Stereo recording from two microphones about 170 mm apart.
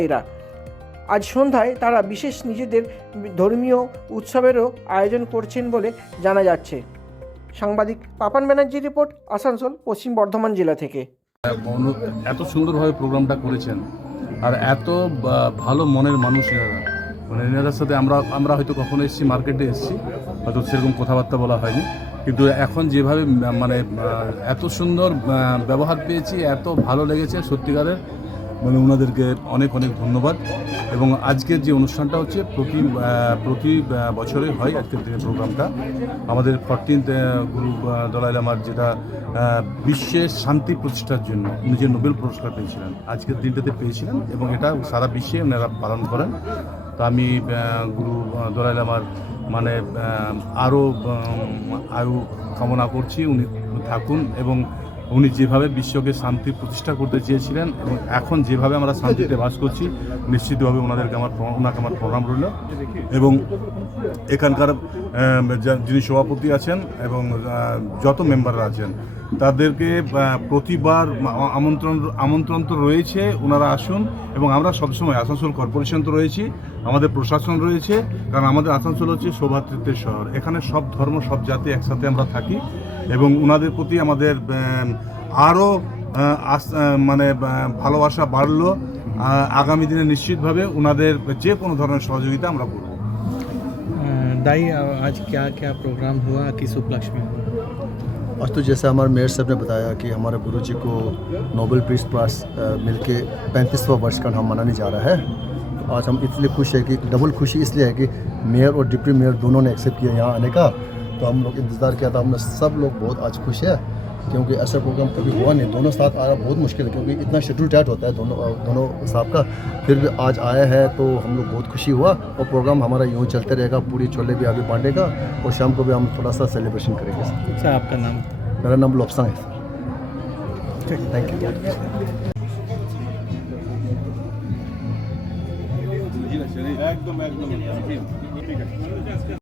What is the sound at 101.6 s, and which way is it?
Speech, 10° right (ahead or behind).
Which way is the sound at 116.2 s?
60° left (ahead or behind).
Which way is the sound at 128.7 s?
10° right (ahead or behind).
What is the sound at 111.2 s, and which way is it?
Speech, 20° left (ahead or behind).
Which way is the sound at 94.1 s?
75° left (ahead or behind).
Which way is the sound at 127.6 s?
55° left (ahead or behind).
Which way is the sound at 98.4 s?
5° left (ahead or behind).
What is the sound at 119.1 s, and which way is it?
A man's voice, 10° left (ahead or behind).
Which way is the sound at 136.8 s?
25° left (ahead or behind).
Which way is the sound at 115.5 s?
60° left (ahead or behind).